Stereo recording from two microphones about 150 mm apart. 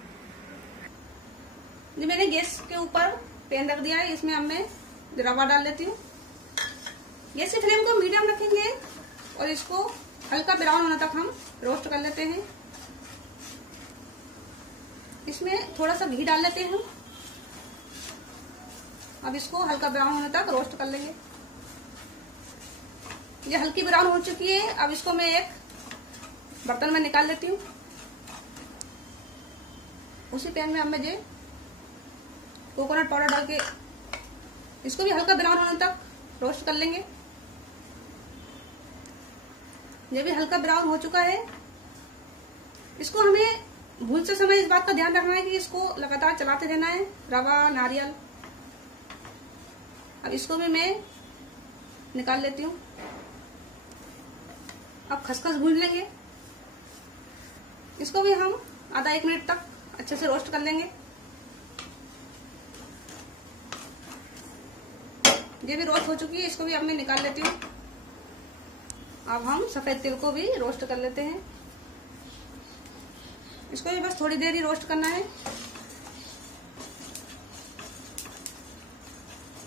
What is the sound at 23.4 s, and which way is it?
A woman's voice, 90° right.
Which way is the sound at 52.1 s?
90° right.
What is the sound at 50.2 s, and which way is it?
A woman's voice, 90° right.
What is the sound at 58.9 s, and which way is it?
A woman's voice, 90° right.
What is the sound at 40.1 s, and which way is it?
A woman's voice, 90° right.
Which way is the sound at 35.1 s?
90° right.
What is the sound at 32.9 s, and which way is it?
Speech, 85° right.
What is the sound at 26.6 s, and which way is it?
A woman's voice, 90° right.